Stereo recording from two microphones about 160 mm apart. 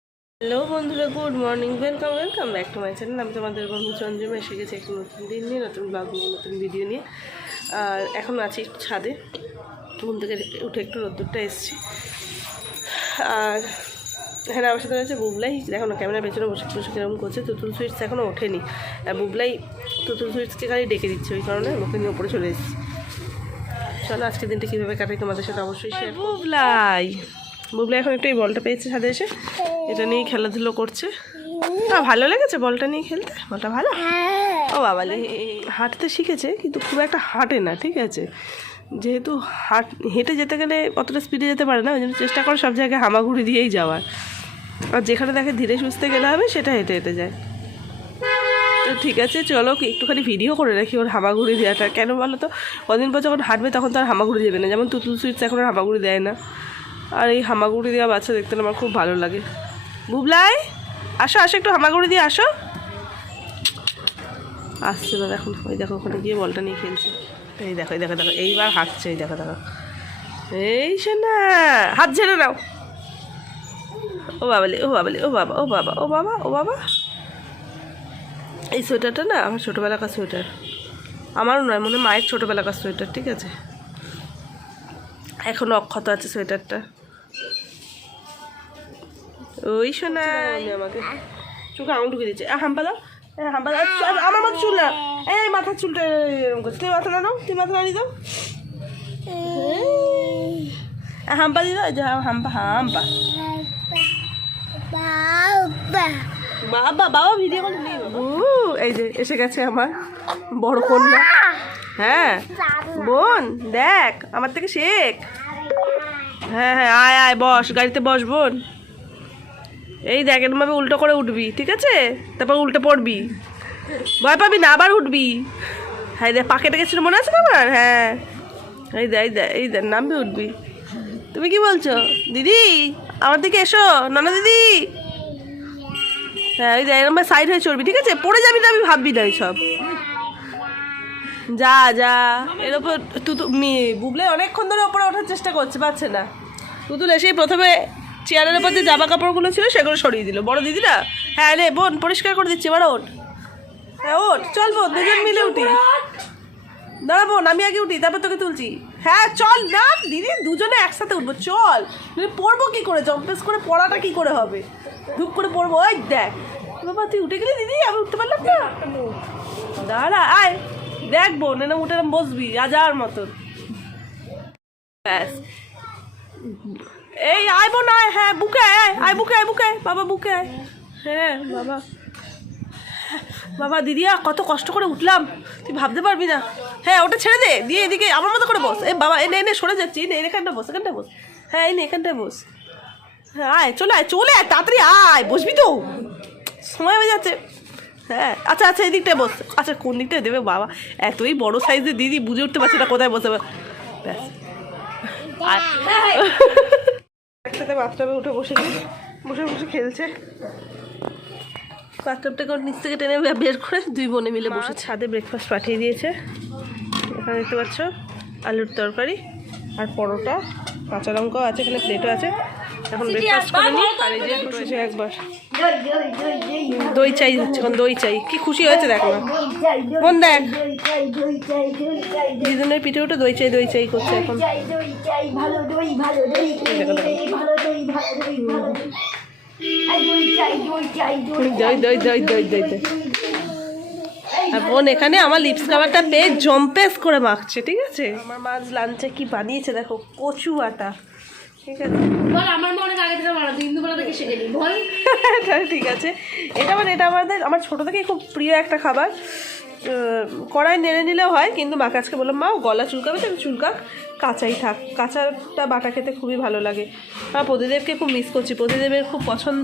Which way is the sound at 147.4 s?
Centre (ahead or behind).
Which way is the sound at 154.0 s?
15° left (ahead or behind).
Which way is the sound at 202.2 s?
10° left (ahead or behind).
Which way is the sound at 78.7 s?
5° right (ahead or behind).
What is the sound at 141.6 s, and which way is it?
Speech, 20° right (ahead or behind).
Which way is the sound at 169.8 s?
15° left (ahead or behind).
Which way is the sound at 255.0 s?
10° right (ahead or behind).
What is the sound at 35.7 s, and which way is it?
Speech, 25° left (ahead or behind).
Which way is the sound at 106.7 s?
30° left (ahead or behind).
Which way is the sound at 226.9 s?
Centre (ahead or behind).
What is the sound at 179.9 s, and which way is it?
A woman's voice, 10° left (ahead or behind).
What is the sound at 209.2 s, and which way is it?
A woman's voice, centre (ahead or behind).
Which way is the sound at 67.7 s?
Centre (ahead or behind).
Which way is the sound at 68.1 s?
20° left (ahead or behind).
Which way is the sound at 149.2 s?
15° right (ahead or behind).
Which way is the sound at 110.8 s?
15° right (ahead or behind).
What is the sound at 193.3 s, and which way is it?
A woman's voice, 25° left (ahead or behind).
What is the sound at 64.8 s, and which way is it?
Speech, 15° left (ahead or behind).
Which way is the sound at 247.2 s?
Centre (ahead or behind).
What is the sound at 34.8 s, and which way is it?
Speech, 10° left (ahead or behind).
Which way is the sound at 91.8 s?
10° left (ahead or behind).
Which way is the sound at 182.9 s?
15° left (ahead or behind).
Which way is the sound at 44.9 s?
15° left (ahead or behind).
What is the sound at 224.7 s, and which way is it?
A woman's voice, 5° right (ahead or behind).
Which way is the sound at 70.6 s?
Centre (ahead or behind).